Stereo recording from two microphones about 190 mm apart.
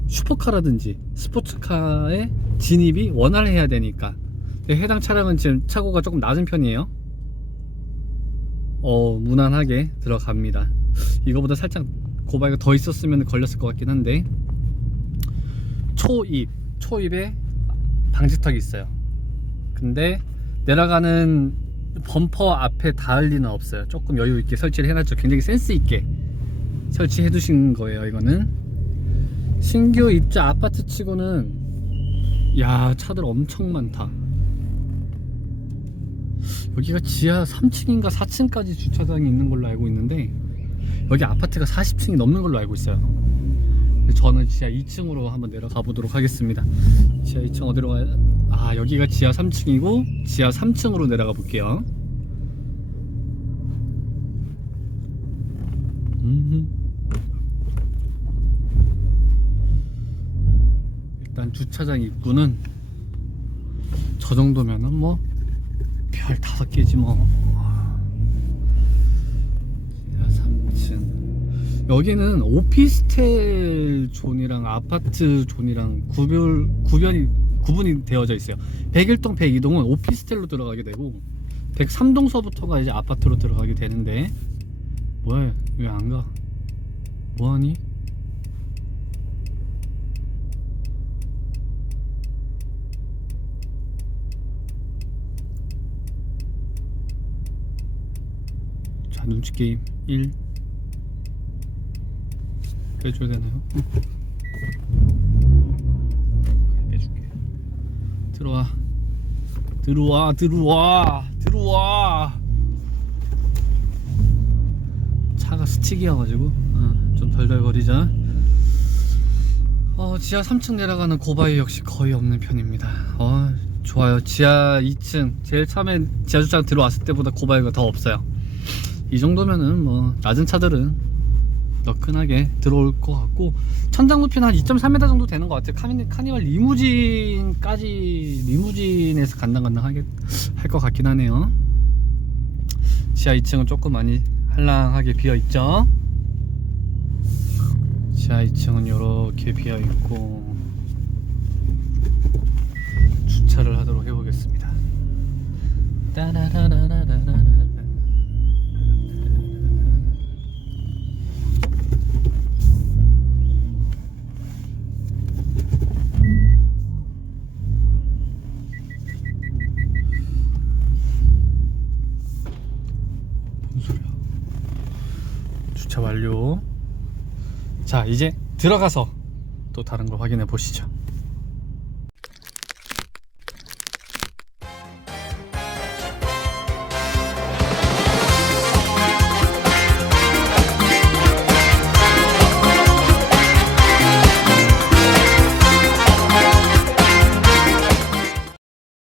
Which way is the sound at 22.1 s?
20° right (ahead or behind).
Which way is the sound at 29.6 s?
20° right (ahead or behind).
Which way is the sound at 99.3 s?
35° right (ahead or behind).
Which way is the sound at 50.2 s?
35° right (ahead or behind).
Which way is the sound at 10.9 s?
30° right (ahead or behind).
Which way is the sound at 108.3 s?
35° right (ahead or behind).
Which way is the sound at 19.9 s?
20° right (ahead or behind).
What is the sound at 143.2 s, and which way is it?
Speech, 30° right (ahead or behind).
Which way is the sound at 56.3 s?
35° right (ahead or behind).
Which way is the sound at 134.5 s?
25° right (ahead or behind).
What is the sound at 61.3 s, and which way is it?
Speech, 25° right (ahead or behind).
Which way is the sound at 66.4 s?
40° right (ahead or behind).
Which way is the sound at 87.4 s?
35° right (ahead or behind).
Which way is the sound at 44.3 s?
40° right (ahead or behind).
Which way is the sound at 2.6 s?
40° right (ahead or behind).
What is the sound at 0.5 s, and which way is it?
Speech, 35° right (ahead or behind).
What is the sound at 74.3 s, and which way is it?
Speech, 40° right (ahead or behind).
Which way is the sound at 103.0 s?
35° right (ahead or behind).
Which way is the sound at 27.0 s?
30° right (ahead or behind).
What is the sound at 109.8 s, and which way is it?
Speech, 35° right (ahead or behind).